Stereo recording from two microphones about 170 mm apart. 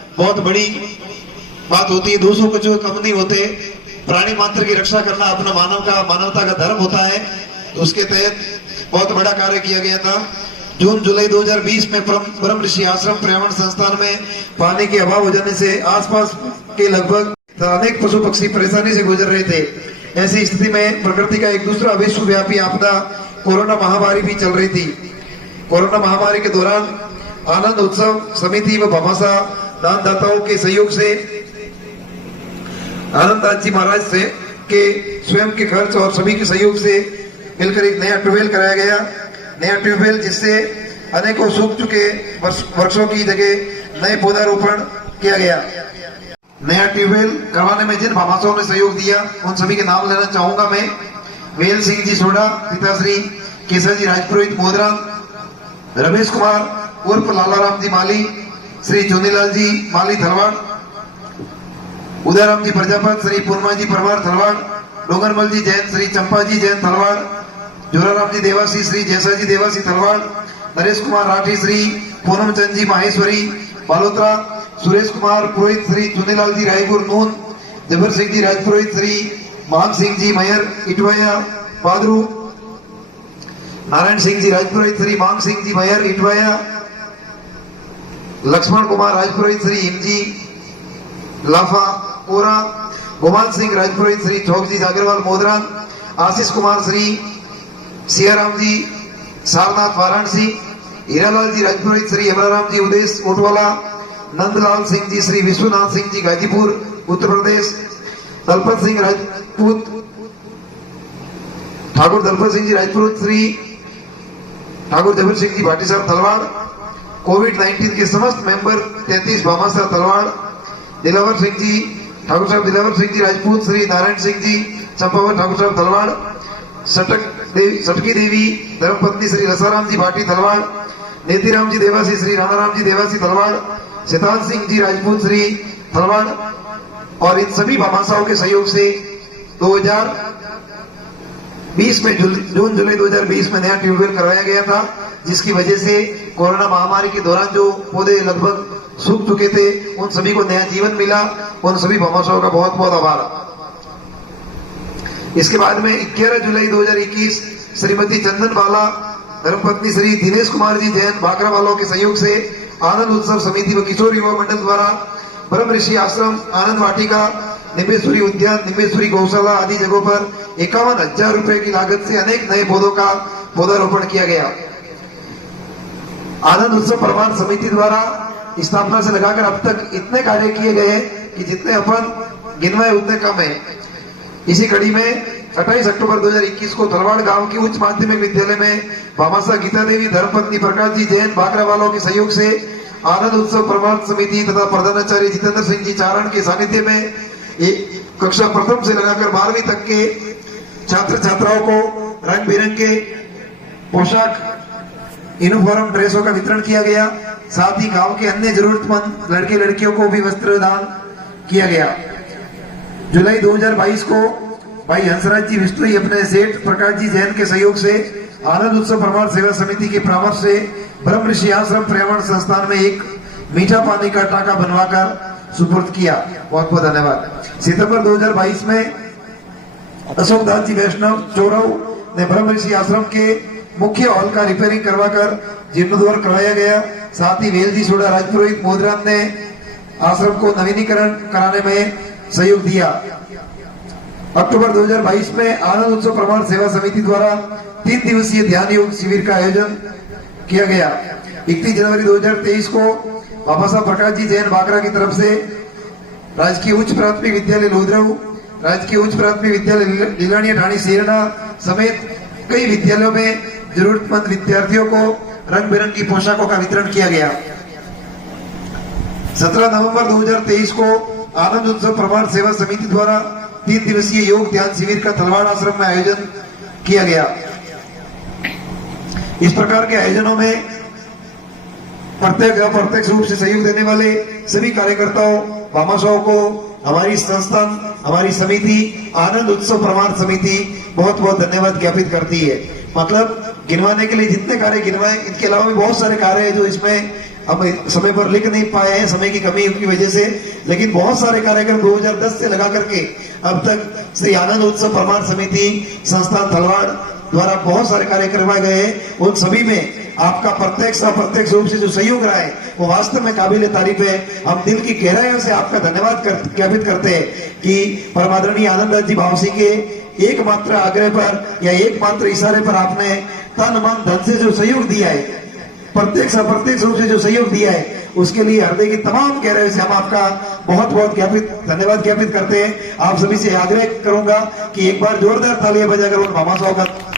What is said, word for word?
बहुत बड़ी बात होती है, दूसरों को जो कम नहीं होते। प्राणी मात्र की रक्षा करना अपना मानव का मानवता का धर्म होता है, तो उसके तहत बहुत बड़ा कार्य किया गया था। जून जुलाई दो हज़ार बीस में ब्रह्म ऋषि आश्रम पर्यावरण संस्थान में पानी के अभाव हो जाने से आसपास के लगभग अनेक पशु पक्षी परेशानी से गुजर रहे थे। ऐसी स्थिति में प्रकृति का एक दूसरा विश्वव्यापी आपदा कोरोना महामारी भी चल रही थी। कोरोना महामारी के दौरान आनंद उत्सव समिति व भामाशाह दानदाताओं के सहयोग से आनंददास जी महाराज से के स्वयं के खर्च और सभी के सहयोग से मिलकर एक नया ट्यूबवेल कराया गया। नया ट्यूबवेल जिससे अनेकों सूख चुके वृक्षों की जगह नए पौधारोपण किया गया। नया ट्यूबवेल करवाने में जिन भामाशाहों ने सहयोग दिया उन सभी के नाम लेना चाहूंगा मैं। वेल सिंह जी सोडा, पिताश्री केसर जी राजपुरोहित मोदरा, रमेश कुमार उर्फ लालाराम जी माली, श्री चुनीलाल जी माली थलवाड़, उदयराम जी प्रजापत, श्री पूर्णमा जी परमार थलवाड़, डोंगरमल जी जैन, श्री चंपा जी जैन थलवाड़, जोराराम जी देवासी, श्री जैसा जी देवासी थलवाड़, नरेश कुमार राठी, श्री पूनमचंद जी माहेश्वरी बालोत्रा, सुरेश कुमार पुरोहित, श्री चुनीलाल जी रायपुर नून, जबर सिंह जी राजपुरोहित, श्री मान सिंह जी मैयर इटवाया पादरू, नारायण सिंह जी राजपुरोहित, श्री मान सिंह जी मैयर इटवाया, लक्ष्मण कुमार राजपुरोहित, श्री हिमजी लाफा कोरा, गोमान सिंह राजपुरोहित, श्री चौक जी अग्रवाल मोदरा, आशीष कुमार, श्री सियाराम जी सारनाथ वाराणसी, हीरालाल जी राजपुरोहित, श्री अमराराम जी उदेश ओटवाला, नंदलाल सिंह जी, श्री विश्वनाथ सिंह जी गाजीपुर उत्तर प्रदेश, दलपत सिंह राजपूत ठाकुर दलपत सिंह जी राजपूत, श्री ठाकुर जबर सिंह जी भाटी साहब तलवाड़, कोविड नाइन्टीन के समस्त मेंबर तैतीस भामाशाह तलवाड़, दिलावर सिंह जी ठाकुर साहब दिलावर सिंह जी राजपूत, श्री नारायण सिंह जी चंपावर ठाकुर साहब तलवाड़, सटक देवी सटकी देवी धर्मपत्नी श्री लसाराम जी भाटी तलवाड़, नेतीराम जी देवासी, श्री राणाराम जी देवासी तलवाड़, सिद्धांत सिंह जी राजपूत श्री तलवाड़, और इन सभी भामाशाहों के सहयोग से दो हज़ार बीस में जून जुलाई दो हज़ार बीस में नया ट्यूबवेल करवाया गया था, जिसकी वजह से कोरोना महामारी के दौरान जो पौधे लगभग सूख चुके थे उन सभी को नया जीवन मिला। उन सभी भामाशाहों का बहुत बहुत आभार। इसके बाद में ग्यारह जुलाई दो हज़ार इक्कीस श्रीमती चंदन बाला धर्मपत्नी श्री दिनेश कुमार जी जैन भाकरा वालों के सहयोग से आनंद उत्सव समिति व किशोर युवा मंडल द्वारा ब्रह्म ऋषि आश्रम आनंद वाटिका निम्बेश्वरी उद्यान निम्बेश्वरी गौशाला आदि जगहों पर इक्यावन हजार रुपए की लागत से अनेक नए पौधों का पौधारोपण किया गया। आनंद उत्सव प्रमाण समिति द्वारा स्थापना से लगाकर अब तक इतने कार्य किए गए कि जितने अपन गिनवाए उतने कम है। इसी कड़ी में अट्ठाईस अक्टूबर दो हज़ार इक्कीस को तलवाड़ गांव की उच्च माध्यमिक विद्यालय में भामाशाह गीता देवी धर्मपत्नी प्रकाश जी जैन बागरा वालों के सहयोग से आनंद उत्सव प्रमाण समिति तथा प्रधानाचार्य जितेंद्र सिंह जी चारण के सानिध्य में कक्षा प्रथम से लगाकर बारहवीं तक के छात्र छात्राओं को रंग बिरंगे पोशाक यूनिफॉर्म ड्रेसों का वितरण किया गया। साथ ही गांव के अन्य जरूरतमंद लड़के लड़कियों को भी वस्त्र दान किया गया। जुलाई दो हज़ार बाईस को भाई हंसराज जी विष्णु अपने सेठ प्रकाश जी जैन के सहयोग से आनंद उत्सव प्रमाण सेवा समिति के परामर्श से ब्रह्म ऋषि आश्रम पर्यावरण संस्थान में एक मीठा पानी का टाका बनवाकर सुपुर्द किया। बहुत बहुत धन्यवाद। सितंबर दो हज़ार बाईस में अशोक दास जी वैष्णव चौरव ने ब्रह्म ऋषि आश्रम के मुख्य हॉल का रिपेयरिंग करवाकर जीर्णोद्धार करवाया गया। साथ ही वेल जी सोडा राजपुरोहित मोदराम ने आश्रम को नवीनीकरण कराने में सहयोग दिया। अक्टूबर दो हज़ार बाईस में आनंद उत्सव प्रमाण सेवा समिति द्वारा तीन दिवसीय ध्यान योग शिविर का आयोजन किया गया। इकतीस जनवरी दो हज़ार तेईस को भामाशाह प्रकाश जी जैन बागरा की तरफ से राजकीय उच्च प्राथमिक विद्यालय लोधरऊ, राजकीय उच्च प्राथमिक विद्यालय लीलानिया ढाणी सेरना समेत कई विद्यालयों में जरूरतमंद विद्यार्थियों को रंग बिरंगी पोशाकों का वितरण किया गया। सत्रह नवंबर दो हज़ार तेईस को आनंद उत्सव प्रमाण सेवा समिति द्वारा तीन दिवसीय योग ध्यान शिविर का तलवाड़ आश्रम में आयोजन किया गया। इस प्रकार के आयोजनों में प्रत्येक अप्रत्यक्ष रूप से सहयोग देने वाले सभी कार्यकर्ताओं भामाशाहों को हमारी संस्थान हमारी समिति आनंद उत्सव प्रमाण समिति बहुत बहुत धन्यवाद ज्ञापित करती है। मतलब गिनवाने के लिए जितने कार्य गिनवाए, इनके अलावा भी बहुत सारे कार्य हैं जो इसमें हम समय पर लिख नहीं पाए हैं, समय की कमी की वजह से, लेकिन बहुत सारे कार्यक्रम दो हज़ार दस से लगा करके अब तक श्री आनंद उत्सव प्रमाण समिति संस्थान तलवाड़ द्वारा बहुत सारे कार्य करवाए गए हैं। उन सभी में आपका प्रत्यक्ष अप्रत्यक्ष रूप से जो सहयोग रहा है वो वास्तव में काबिल तारीफ है। हम दिल की गहराइयों से आपका धन्यवाद कर, ज्ञापित करते हैं कि परमादरणीय आनंददास जी भावसी के एकमात्र आग्रह पर या एकमात्र इशारे पर आपने तन मन धन से जो सहयोग दिया है, प्रत्यक्ष अप्रत्यक्ष रूप से जो सहयोग दिया है, उसके लिए हृदय की तमाम गहराइयों से हम आपका बहुत बहुत ज्ञापित धन्यवाद ज्ञापित करते हैं। आप सभी से आग्रह करूंगा कि एक बार जोरदार तालियां बजाकर उन भामाशाहों का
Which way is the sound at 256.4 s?
60° right (ahead or behind).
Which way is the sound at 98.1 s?
25° left (ahead or behind).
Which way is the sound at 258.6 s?
60° right (ahead or behind).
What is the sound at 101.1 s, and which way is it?
A man's voice, 20° left (ahead or behind).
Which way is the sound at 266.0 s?
60° right (ahead or behind).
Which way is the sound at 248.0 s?
65° right (ahead or behind).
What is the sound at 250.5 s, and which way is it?
Speech, 60° right (ahead or behind).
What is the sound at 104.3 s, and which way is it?
A man's voice, 20° left (ahead or behind).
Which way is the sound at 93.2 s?
25° left (ahead or behind).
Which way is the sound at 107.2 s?
25° left (ahead or behind).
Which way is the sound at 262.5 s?
60° right (ahead or behind).